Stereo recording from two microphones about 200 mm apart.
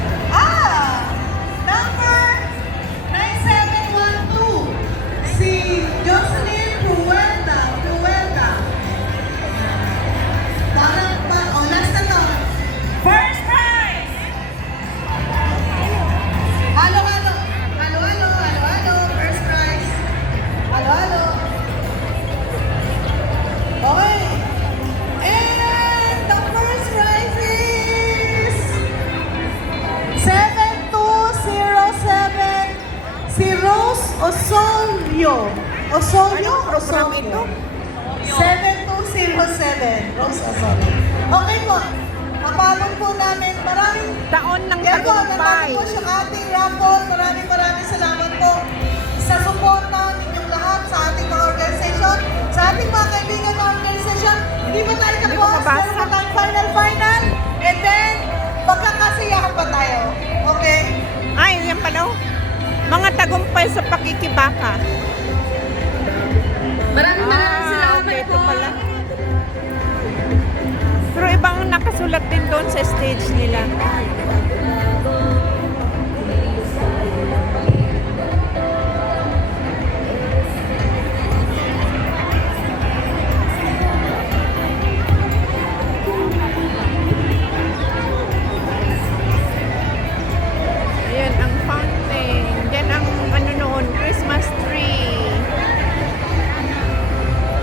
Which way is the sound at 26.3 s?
45° right (ahead or behind).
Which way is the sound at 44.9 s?
25° left (ahead or behind).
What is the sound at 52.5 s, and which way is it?
Speech, 15° left (ahead or behind).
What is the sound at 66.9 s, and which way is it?
Music, 60° left (ahead or behind).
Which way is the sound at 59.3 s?
25° left (ahead or behind).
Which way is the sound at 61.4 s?
5° left (ahead or behind).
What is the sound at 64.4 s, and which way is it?
Speech, centre (ahead or behind).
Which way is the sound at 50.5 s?
20° left (ahead or behind).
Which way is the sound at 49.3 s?
25° left (ahead or behind).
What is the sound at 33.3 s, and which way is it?
Music, 5° right (ahead or behind).